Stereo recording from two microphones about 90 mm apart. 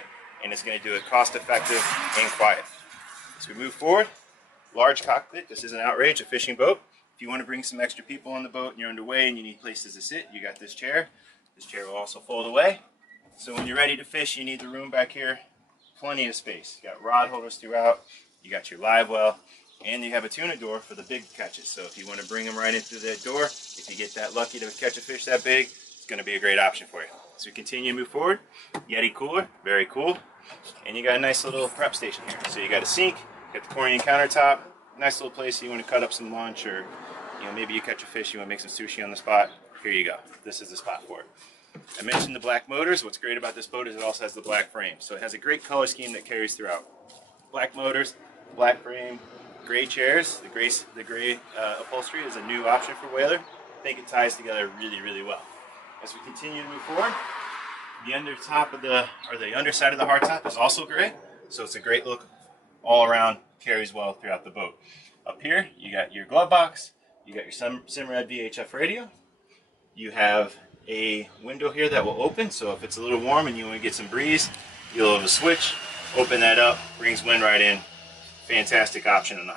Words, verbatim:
and it's going to do it cost effective and quiet. As we move forward, large cockpit. This is an Outrage, a fishing boat. If you want to bring some extra people on the boat and you're underway and you need places to sit, you got this chair. This chair will also fold away. So when you're ready to fish, you need the room back here. Plenty of space. You got rod holders throughout. You got your live well. And you have a tuna door for the big catches. So if you want to bring them right in through that door, if you get that lucky to catch a fish that big, it's going to be a great option for you. So we continue to move forward. Yeti cooler, very cool. And you got a nice little prep station here. So you got a sink, you got the Corian countertop, nice little place you want to cut up some lunch, or you know, maybe you catch a fish, you want to make some sushi on the spot. Here you go. This is the spot for it. I mentioned the black motors. What's great about this boat is it also has the black frame. So it has a great color scheme that carries throughout. Black motors, black frame, gray chairs. The gray, the gray uh, upholstery is a new option for Whaler. I think it ties together really, really well. As we continue to move forward, the under top of the, or the underside of the hardtop is also gray. So it's a great look all around, carries well throughout the boat. Up here, you got your glove box, you got your Sim Simrad V H F radio. You have a window here that will open, so if it's a little warm and you want to get some breeze, you'll have a switch, open that up, brings wind right in. Fantastic option in the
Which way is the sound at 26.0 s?
10° left (ahead or behind).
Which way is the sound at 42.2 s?
10° right (ahead or behind).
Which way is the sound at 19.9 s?
15° left (ahead or behind).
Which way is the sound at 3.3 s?
15° left (ahead or behind).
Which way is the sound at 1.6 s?
5° right (ahead or behind).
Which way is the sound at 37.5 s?
10° right (ahead or behind).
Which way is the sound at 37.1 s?
5° left (ahead or behind).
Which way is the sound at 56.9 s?
5° left (ahead or behind).